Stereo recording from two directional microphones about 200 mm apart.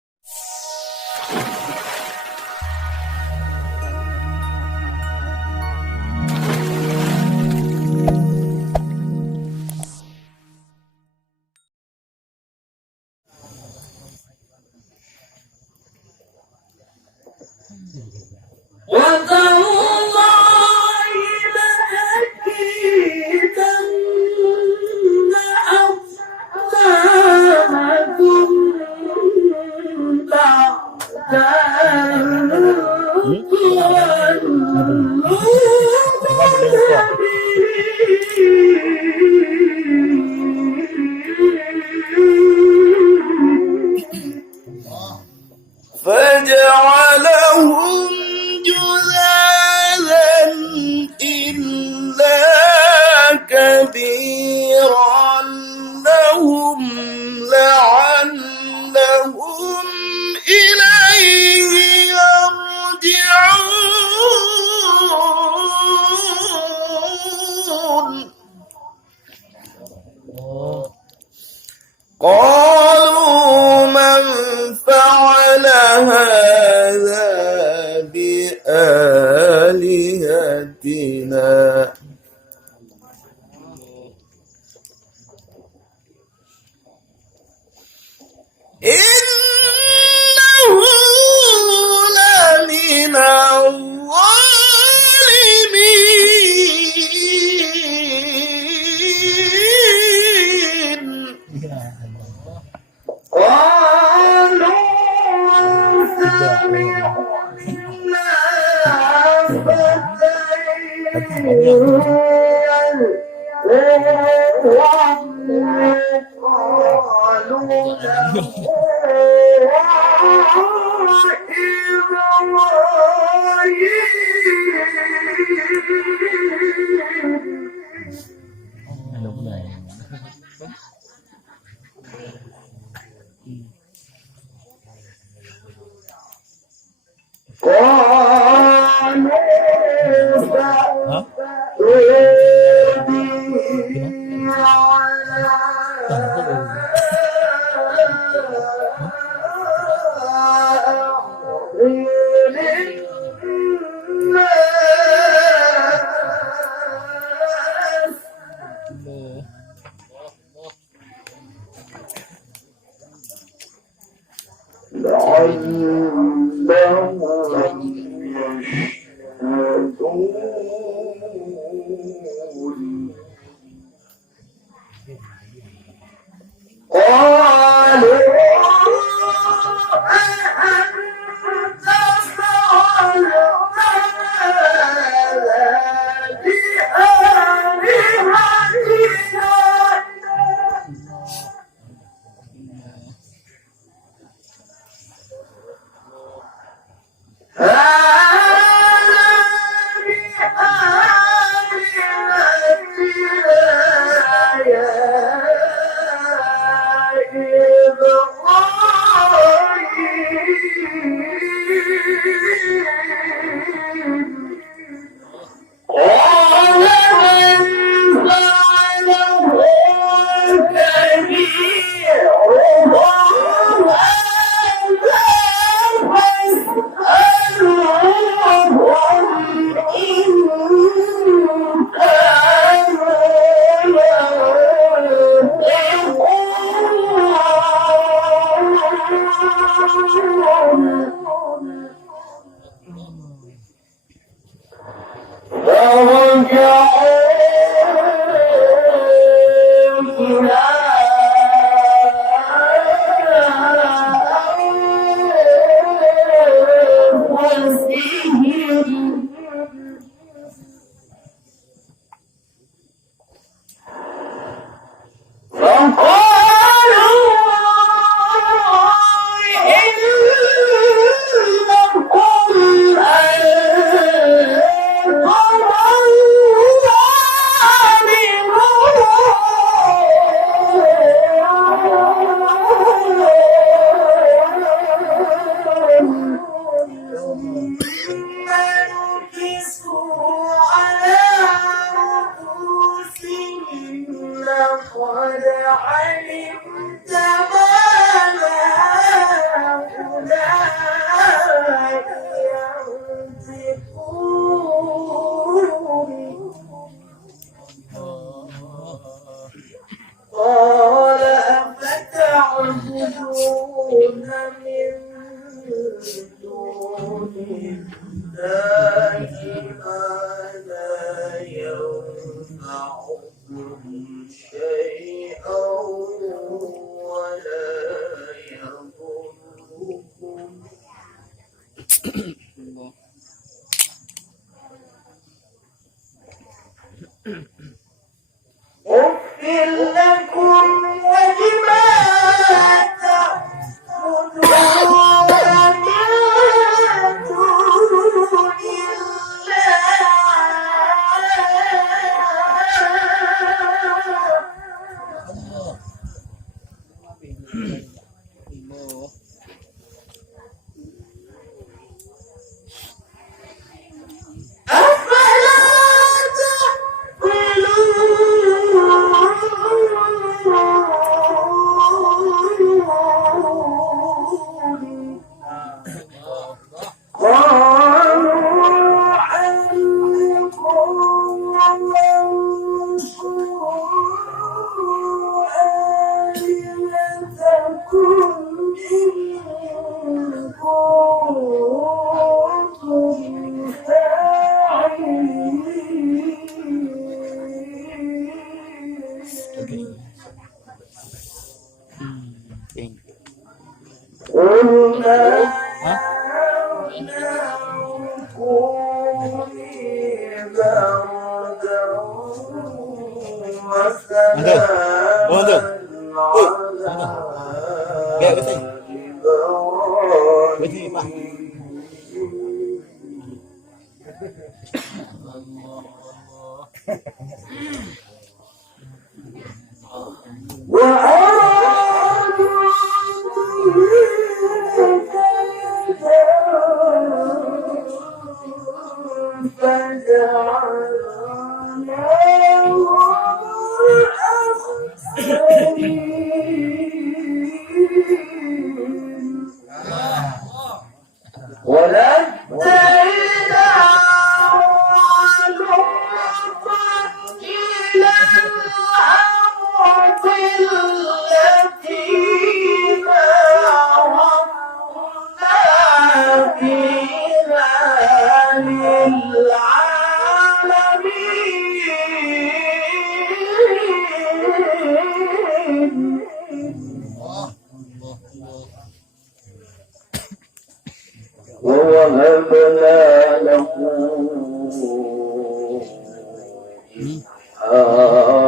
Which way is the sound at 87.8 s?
10° right (ahead or behind).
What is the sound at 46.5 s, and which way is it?
Music, 10° right (ahead or behind).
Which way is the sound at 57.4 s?
20° right (ahead or behind).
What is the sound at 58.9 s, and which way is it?
Music, 20° right (ahead or behind).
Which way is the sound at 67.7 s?
15° right (ahead or behind).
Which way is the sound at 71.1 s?
20° right (ahead or behind).